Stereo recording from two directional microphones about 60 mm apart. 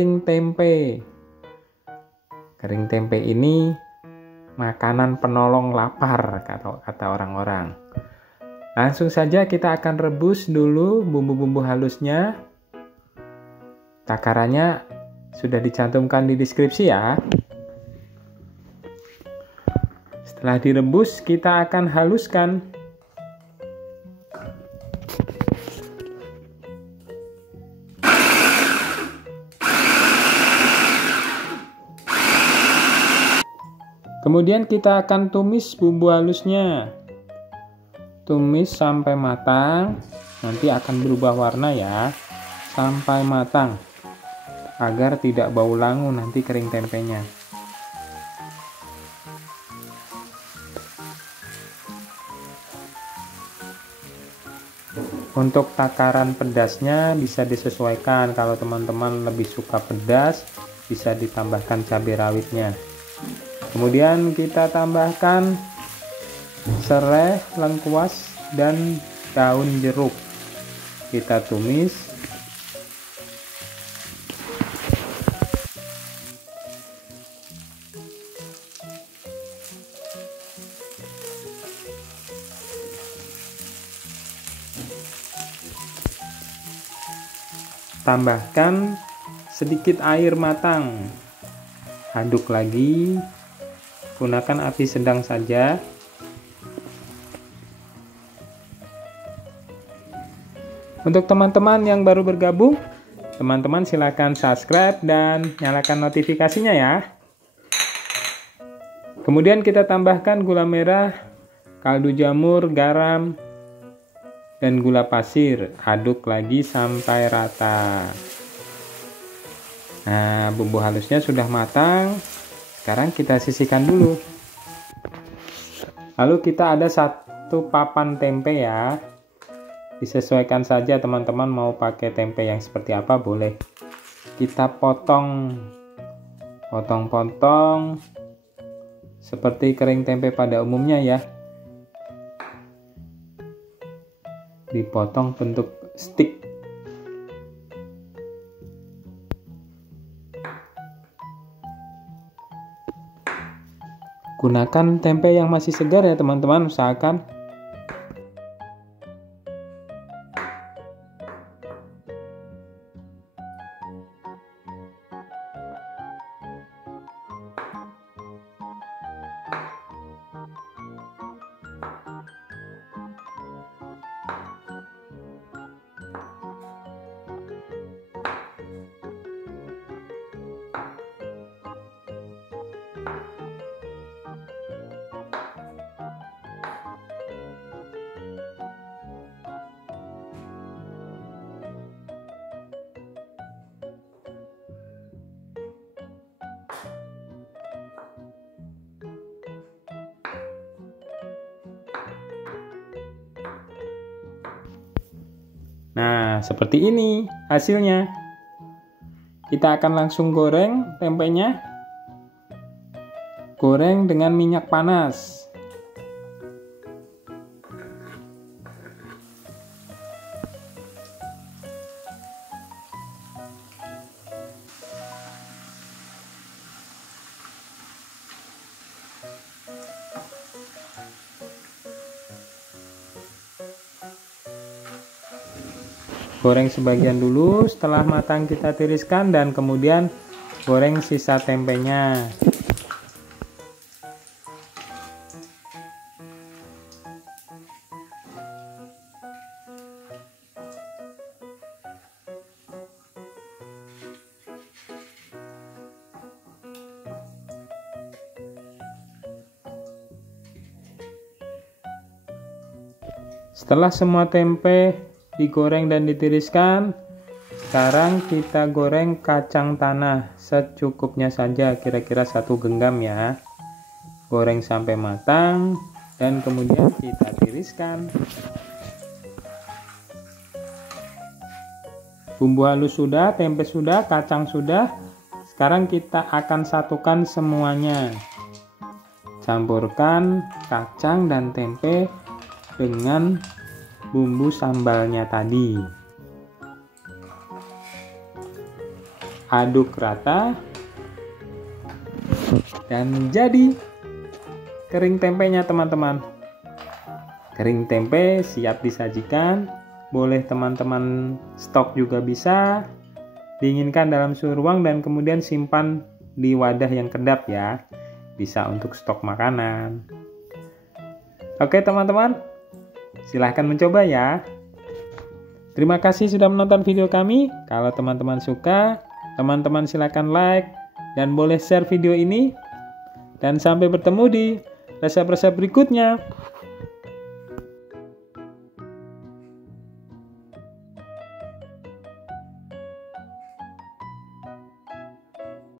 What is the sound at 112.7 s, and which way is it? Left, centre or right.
Speech, left.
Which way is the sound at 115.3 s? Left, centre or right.
Left.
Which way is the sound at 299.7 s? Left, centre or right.
Left.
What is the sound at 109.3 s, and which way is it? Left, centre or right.
Speech, left.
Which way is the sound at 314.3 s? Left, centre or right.
Left.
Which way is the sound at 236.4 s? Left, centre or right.
Left.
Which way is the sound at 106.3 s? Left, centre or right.
Left.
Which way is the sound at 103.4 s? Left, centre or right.
Left.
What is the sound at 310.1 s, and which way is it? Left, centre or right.
Speech, left.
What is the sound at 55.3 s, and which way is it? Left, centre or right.
Speech, left.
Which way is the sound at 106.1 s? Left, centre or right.
Left.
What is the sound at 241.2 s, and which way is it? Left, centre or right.
Speech, left.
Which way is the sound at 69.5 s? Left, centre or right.
Left.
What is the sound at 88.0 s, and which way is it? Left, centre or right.
Frying, left.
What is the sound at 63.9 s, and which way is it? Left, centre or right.
Frying, left.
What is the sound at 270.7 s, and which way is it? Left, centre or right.
Speech, left.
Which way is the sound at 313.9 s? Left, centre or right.
Left.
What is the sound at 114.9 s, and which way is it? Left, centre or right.
Speech, left.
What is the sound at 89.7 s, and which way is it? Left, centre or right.
Speech, left.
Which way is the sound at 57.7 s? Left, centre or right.
Left.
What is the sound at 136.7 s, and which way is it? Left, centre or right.
Speech, left.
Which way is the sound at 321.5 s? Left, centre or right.
Left.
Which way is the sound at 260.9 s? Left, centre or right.
Centre.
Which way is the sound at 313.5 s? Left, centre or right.
Left.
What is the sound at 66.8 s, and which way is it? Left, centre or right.
Frying, left.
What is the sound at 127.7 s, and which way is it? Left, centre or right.
Speech, left.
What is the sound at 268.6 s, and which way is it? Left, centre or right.
Speech, left.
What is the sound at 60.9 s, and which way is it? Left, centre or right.
Speech, left.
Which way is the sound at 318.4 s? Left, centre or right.
Left.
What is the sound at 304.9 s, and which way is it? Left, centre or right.
Speech, left.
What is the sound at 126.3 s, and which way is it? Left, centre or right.
Speech, left.